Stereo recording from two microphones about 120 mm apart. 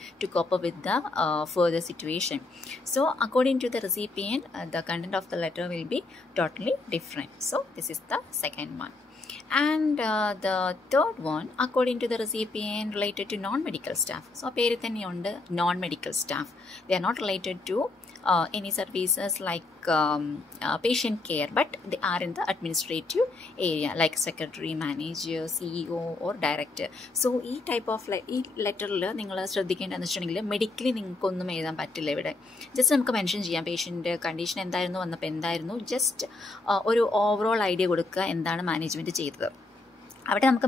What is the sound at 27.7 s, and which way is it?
A woman's voice, 20° left (ahead or behind).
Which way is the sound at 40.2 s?
10° left (ahead or behind).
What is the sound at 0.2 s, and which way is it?
A woman's voice, 5° left (ahead or behind).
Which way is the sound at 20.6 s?
5° left (ahead or behind).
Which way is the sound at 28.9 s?
5° left (ahead or behind).